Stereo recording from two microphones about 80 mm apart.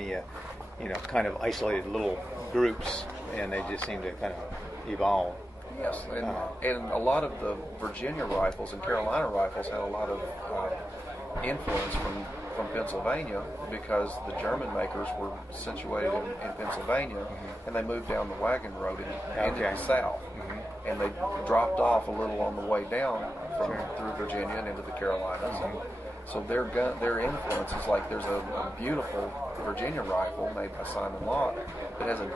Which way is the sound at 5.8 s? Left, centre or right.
Centre.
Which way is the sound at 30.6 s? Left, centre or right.
Centre.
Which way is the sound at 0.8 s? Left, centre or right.
Centre.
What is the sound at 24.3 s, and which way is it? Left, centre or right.
A man's voice, centre.